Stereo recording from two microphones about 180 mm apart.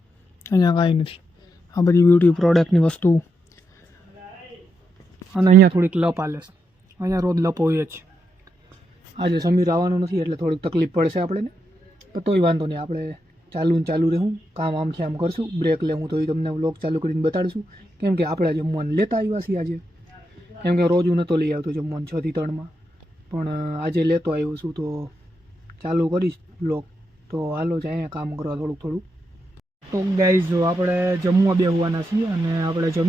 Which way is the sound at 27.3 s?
10° right (ahead or behind).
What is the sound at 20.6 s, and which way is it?
A woman's voice, 60° right (ahead or behind).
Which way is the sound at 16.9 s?
40° right (ahead or behind).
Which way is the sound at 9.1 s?
25° right (ahead or behind).